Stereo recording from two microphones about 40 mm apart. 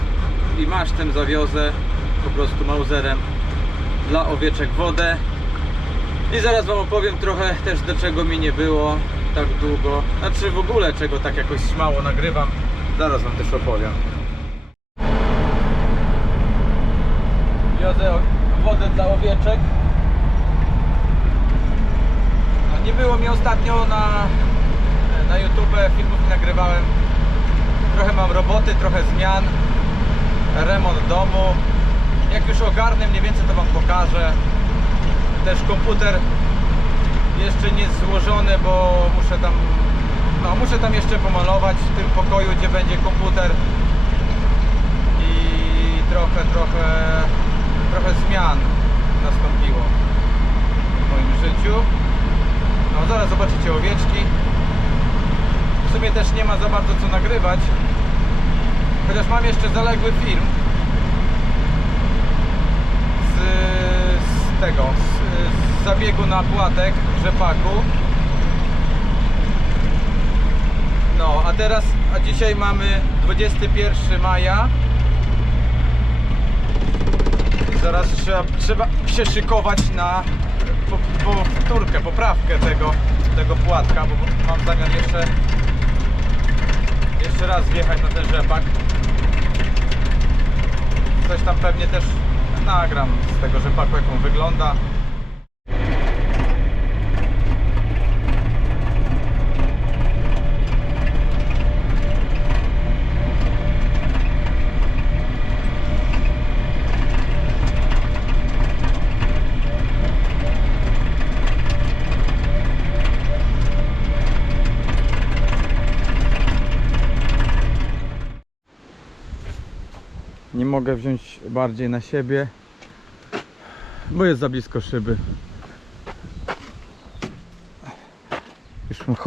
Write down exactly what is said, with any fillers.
i masztem zawiozę po prostu Mauserem dla owieczek wodę i zaraz wam opowiem trochę też, do czego mi nie było tak długo, znaczy w ogóle czego tak jakoś mało nagrywam, zaraz wam też opowiem. Wiozę wodę dla owieczek. No, nie było mi ostatnio na, na YouTube, filmów nie nagrywałem. Trochę mam roboty, trochę zmian, remont domu. Jak już ogarnę mniej więcej, to wam pokażę. Też komputer jeszcze nie złożony, bo muszę tam no muszę tam jeszcze pomalować w tym pokoju, gdzie będzie komputer. I trochę, trochę trochę zmian nastąpiło w moim życiu. No zaraz zobaczycie owieczki. W sumie też nie ma za bardzo co nagrywać, chociaż mam jeszcze zaległy film z, z tego z, z zabiegu na płatek w rzepaku. No a teraz, a dzisiaj mamy dwudziestego pierwszego maja. Zaraz trzeba, trzeba się szykować na powtórkę, poprawkę tego, tego płatka, bo mam zamiar jeszcze jeszcze raz wjechać na ten rzepak. Coś tam pewnie też nagram z tego rzepaku, jak on wygląda. Nie mogę wziąć bardziej na siebie, bo jest za blisko szyby. Już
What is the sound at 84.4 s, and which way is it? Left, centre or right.
Speech, centre.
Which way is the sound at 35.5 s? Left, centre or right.
Right.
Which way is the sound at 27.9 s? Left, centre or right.
Centre.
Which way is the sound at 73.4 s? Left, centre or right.
Right.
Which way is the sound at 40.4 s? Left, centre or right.
Right.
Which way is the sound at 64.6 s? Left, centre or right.
Centre.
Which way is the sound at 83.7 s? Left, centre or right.
Right.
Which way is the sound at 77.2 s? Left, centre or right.
Centre.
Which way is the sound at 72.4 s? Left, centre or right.
Centre.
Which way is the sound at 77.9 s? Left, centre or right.
Right.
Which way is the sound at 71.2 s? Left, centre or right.
Right.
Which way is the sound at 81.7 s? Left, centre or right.
Right.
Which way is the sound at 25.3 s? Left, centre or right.
Centre.